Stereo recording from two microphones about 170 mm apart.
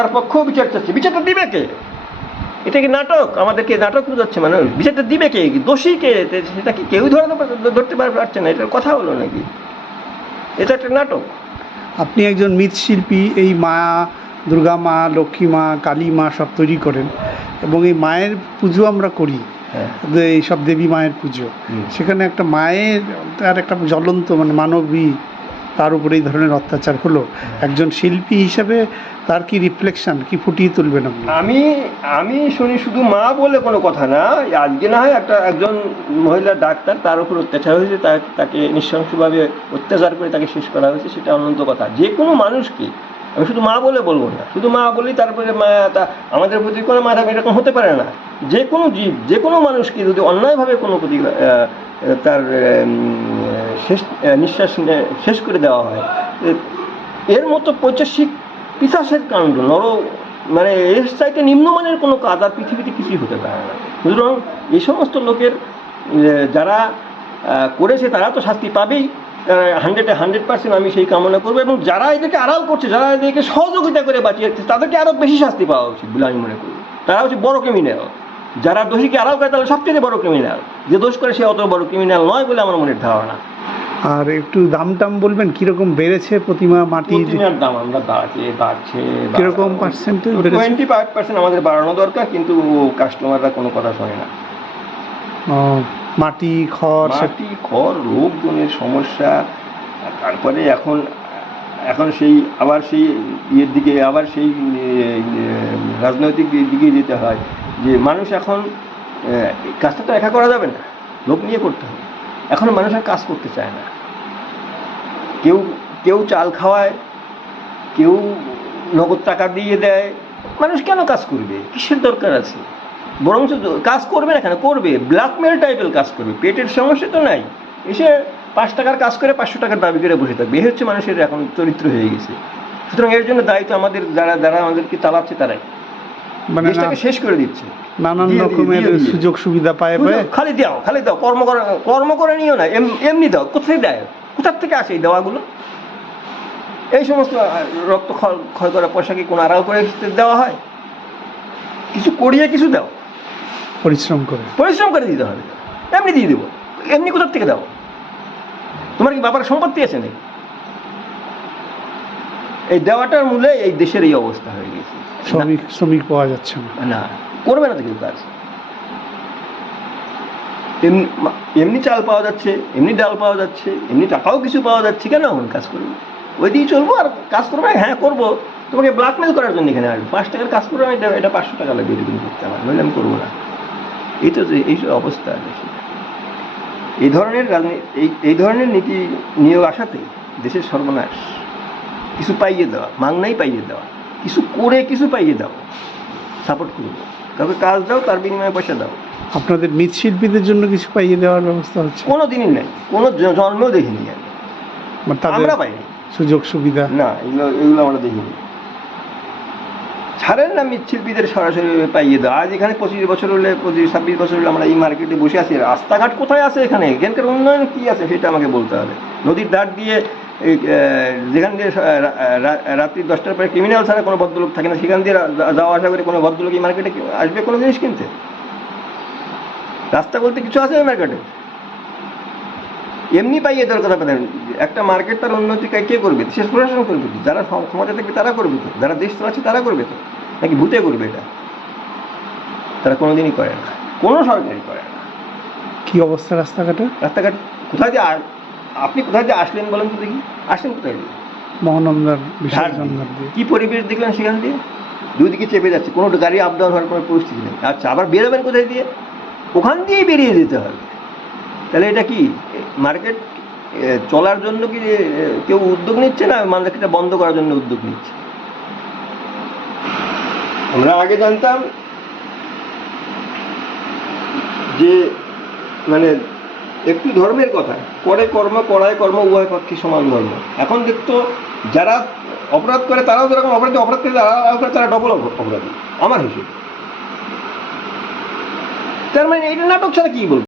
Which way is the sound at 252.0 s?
5° right (ahead or behind).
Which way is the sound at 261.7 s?
10° left (ahead or behind).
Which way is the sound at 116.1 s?
5° left (ahead or behind).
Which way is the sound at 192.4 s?
5° left (ahead or behind).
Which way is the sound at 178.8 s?
Centre (ahead or behind).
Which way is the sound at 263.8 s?
15° left (ahead or behind).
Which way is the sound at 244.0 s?
5° left (ahead or behind).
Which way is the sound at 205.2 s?
Centre (ahead or behind).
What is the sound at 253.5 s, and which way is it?
Speech, 5° left (ahead or behind).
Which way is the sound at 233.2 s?
15° left (ahead or behind).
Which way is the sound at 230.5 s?
10° left (ahead or behind).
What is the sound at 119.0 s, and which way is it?
Speech, 5° left (ahead or behind).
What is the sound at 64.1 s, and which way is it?
A man's voice, 5° left (ahead or behind).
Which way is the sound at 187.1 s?
10° left (ahead or behind).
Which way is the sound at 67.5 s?
5° left (ahead or behind).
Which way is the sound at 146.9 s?
Centre (ahead or behind).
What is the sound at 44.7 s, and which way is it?
A man's voice, centre (ahead or behind).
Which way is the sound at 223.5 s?
5° left (ahead or behind).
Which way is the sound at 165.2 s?
Centre (ahead or behind).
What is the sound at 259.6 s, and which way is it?
Speech, 15° left (ahead or behind).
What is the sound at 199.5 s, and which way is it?
Speech, 5° right (ahead or behind).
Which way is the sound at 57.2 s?
5° left (ahead or behind).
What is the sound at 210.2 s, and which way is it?
Speech, 5° left (ahead or behind).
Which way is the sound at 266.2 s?
15° left (ahead or behind).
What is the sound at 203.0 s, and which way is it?
Speech, centre (ahead or behind).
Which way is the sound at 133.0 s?
Centre (ahead or behind).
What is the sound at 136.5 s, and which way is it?
A man's voice, centre (ahead or behind).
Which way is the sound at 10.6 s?
Centre (ahead or behind).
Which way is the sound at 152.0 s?
5° left (ahead or behind).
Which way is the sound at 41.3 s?
Centre (ahead or behind).